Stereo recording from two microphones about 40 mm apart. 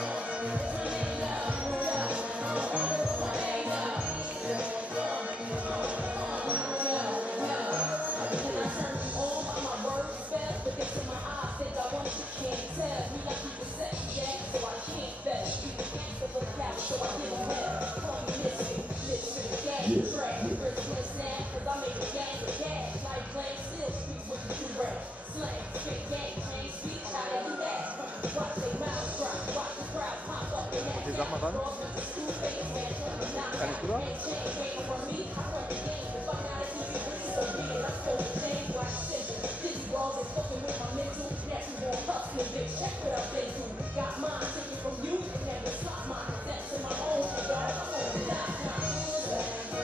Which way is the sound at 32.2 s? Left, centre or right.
Right.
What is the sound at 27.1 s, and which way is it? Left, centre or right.
Music, right.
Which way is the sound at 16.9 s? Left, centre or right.
Right.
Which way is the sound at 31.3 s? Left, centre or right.
Centre.